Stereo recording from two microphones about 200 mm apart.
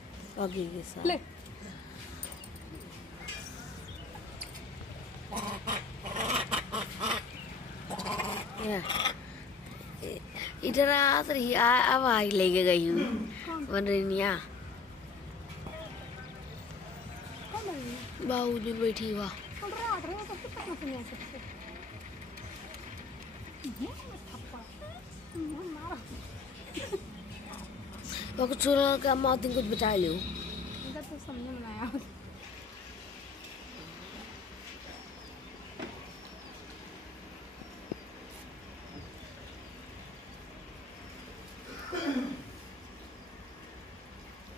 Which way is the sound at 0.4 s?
35° left (ahead or behind).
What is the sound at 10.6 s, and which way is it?
A woman's voice, 15° left (ahead or behind).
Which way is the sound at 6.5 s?
5° right (ahead or behind).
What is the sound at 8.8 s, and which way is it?
Speech, 20° left (ahead or behind).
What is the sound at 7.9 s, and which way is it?
Sheep, 5° left (ahead or behind).